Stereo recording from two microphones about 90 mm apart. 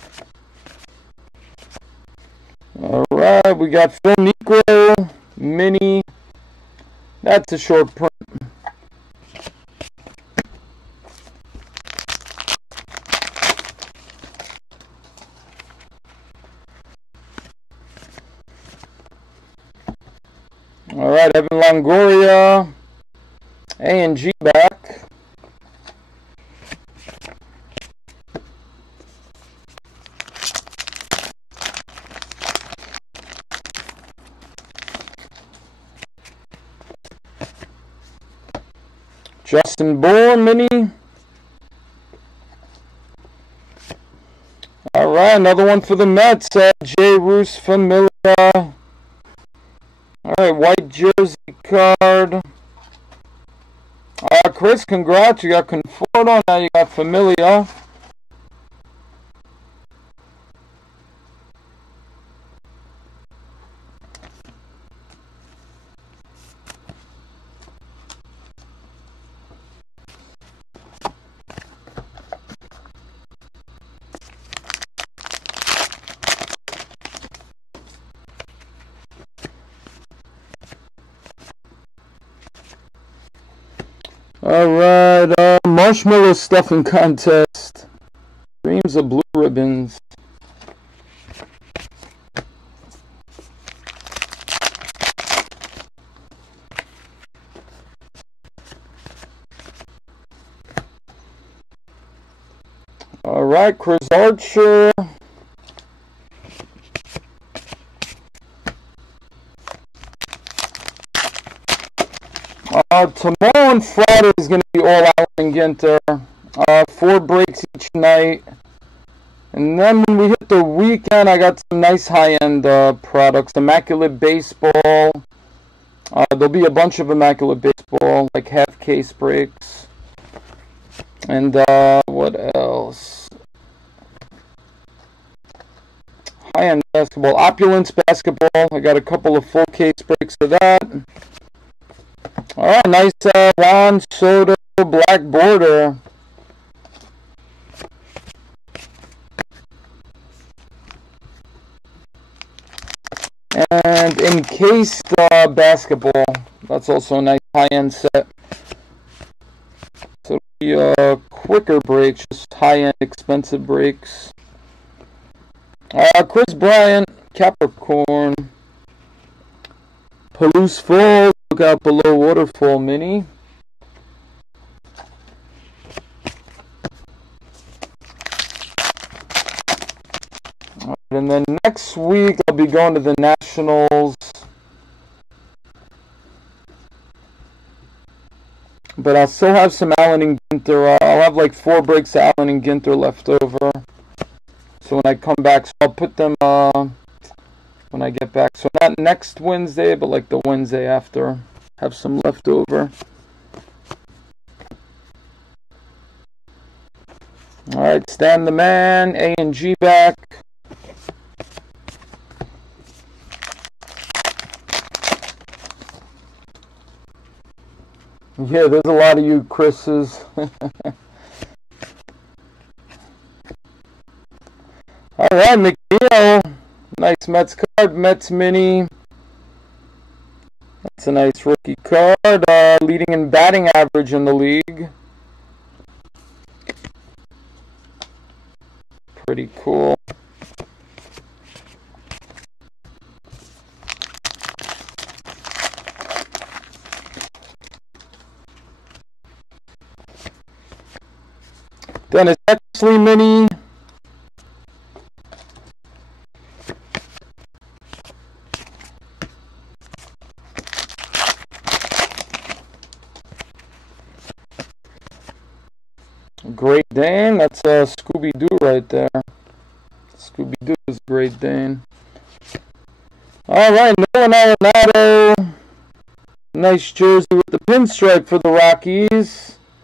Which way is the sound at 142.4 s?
5° right (ahead or behind).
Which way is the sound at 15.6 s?
15° right (ahead or behind).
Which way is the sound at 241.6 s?
5° right (ahead or behind).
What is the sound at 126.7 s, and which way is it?
Speech, 5° right (ahead or behind).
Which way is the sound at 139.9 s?
Centre (ahead or behind).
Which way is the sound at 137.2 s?
5° right (ahead or behind).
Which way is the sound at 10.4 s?
35° left (ahead or behind).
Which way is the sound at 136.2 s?
5° right (ahead or behind).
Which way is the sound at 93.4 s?
Centre (ahead or behind).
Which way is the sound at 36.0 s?
5° right (ahead or behind).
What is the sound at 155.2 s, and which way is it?
Speech, 15° left (ahead or behind).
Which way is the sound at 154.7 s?
5° left (ahead or behind).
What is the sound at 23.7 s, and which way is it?
Speech, centre (ahead or behind).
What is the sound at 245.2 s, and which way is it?
Crumpling, 10° right (ahead or behind).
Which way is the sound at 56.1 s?
20° left (ahead or behind).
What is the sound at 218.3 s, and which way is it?
A man's voice, 25° left (ahead or behind).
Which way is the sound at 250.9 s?
20° left (ahead or behind).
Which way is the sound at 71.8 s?
40° left (ahead or behind).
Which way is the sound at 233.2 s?
15° right (ahead or behind).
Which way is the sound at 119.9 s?
5° right (ahead or behind).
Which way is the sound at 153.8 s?
10° right (ahead or behind).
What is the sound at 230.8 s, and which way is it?
Speech, 5° right (ahead or behind).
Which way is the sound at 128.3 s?
25° right (ahead or behind).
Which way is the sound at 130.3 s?
5° left (ahead or behind).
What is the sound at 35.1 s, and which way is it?
Typing, 55° right (ahead or behind).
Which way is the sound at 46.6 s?
Centre (ahead or behind).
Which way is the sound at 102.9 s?
5° right (ahead or behind).